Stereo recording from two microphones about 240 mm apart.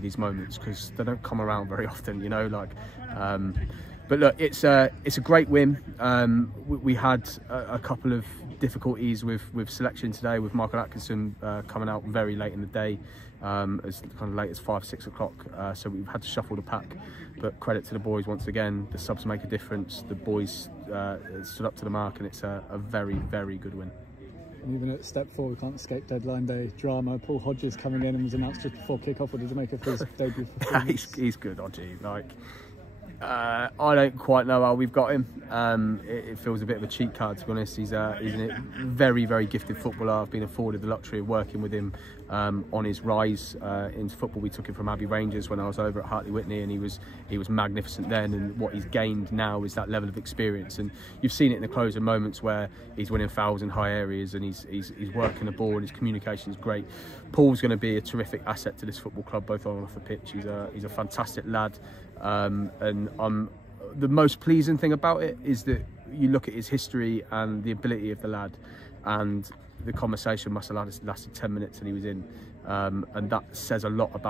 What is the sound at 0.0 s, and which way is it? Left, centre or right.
Speech, centre.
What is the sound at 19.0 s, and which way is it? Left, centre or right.
Speech, centre.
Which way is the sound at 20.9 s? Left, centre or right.
Centre.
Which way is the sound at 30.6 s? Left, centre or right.
Centre.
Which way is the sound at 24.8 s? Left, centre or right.
Left.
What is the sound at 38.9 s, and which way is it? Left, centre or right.
Speech, centre.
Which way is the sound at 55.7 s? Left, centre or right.
Centre.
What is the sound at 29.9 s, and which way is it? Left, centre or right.
Speech, centre.